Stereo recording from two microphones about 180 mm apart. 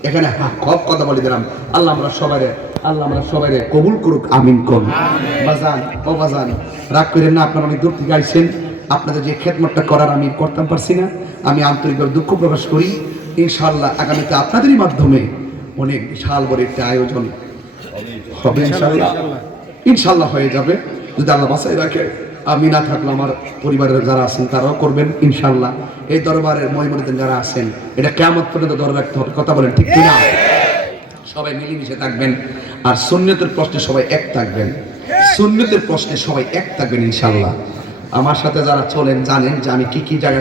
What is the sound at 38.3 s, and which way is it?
A man's voice, 50° right (ahead or behind).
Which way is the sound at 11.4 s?
10° right (ahead or behind).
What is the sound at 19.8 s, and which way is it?
A man's voice, 10° right (ahead or behind).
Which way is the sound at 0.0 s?
10° right (ahead or behind).